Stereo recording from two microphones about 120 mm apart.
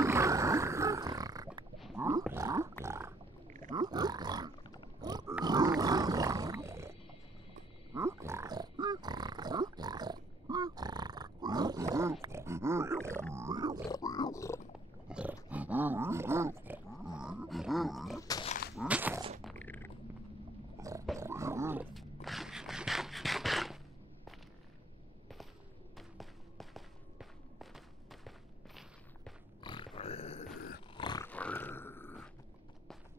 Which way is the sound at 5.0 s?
35° right (ahead or behind).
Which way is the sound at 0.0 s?
25° right (ahead or behind).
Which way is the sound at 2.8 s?
25° right (ahead or behind).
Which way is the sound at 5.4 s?
30° right (ahead or behind).